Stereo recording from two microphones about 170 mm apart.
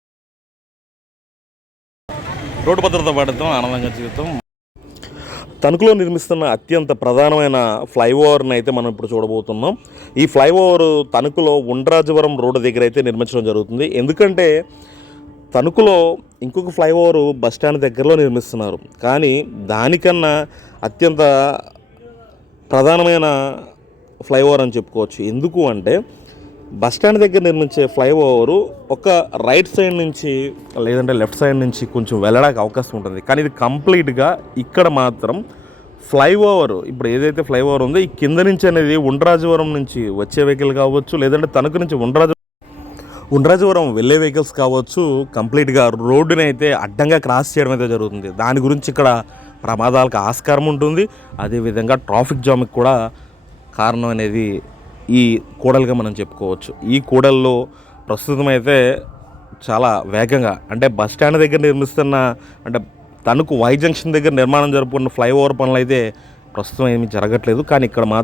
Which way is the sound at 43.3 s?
20° left (ahead or behind).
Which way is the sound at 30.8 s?
10° left (ahead or behind).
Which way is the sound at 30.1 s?
20° left (ahead or behind).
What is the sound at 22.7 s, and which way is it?
Speech, 20° left (ahead or behind).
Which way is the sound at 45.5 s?
20° left (ahead or behind).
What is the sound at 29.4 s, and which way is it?
Speech, 35° left (ahead or behind).